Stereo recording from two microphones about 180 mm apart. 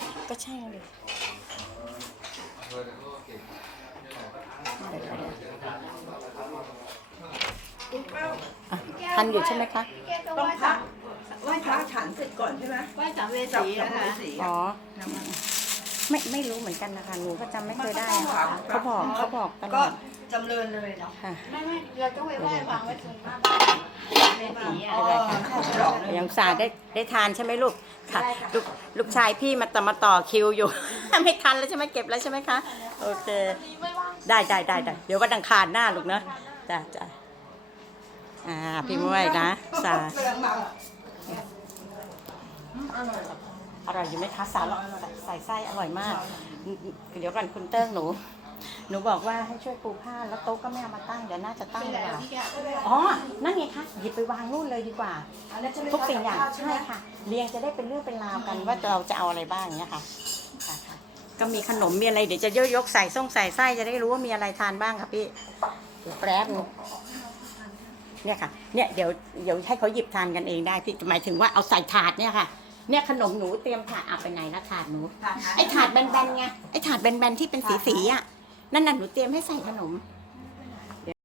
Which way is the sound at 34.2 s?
15° left (ahead or behind).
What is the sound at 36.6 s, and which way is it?
A woman's voice, 10° left (ahead or behind).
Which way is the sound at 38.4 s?
Centre (ahead or behind).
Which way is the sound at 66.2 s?
20° right (ahead or behind).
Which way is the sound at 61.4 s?
Centre (ahead or behind).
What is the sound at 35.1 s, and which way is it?
Dishes, 5° left (ahead or behind).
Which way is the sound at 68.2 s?
20° right (ahead or behind).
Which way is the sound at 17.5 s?
15° left (ahead or behind).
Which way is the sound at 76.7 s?
60° right (ahead or behind).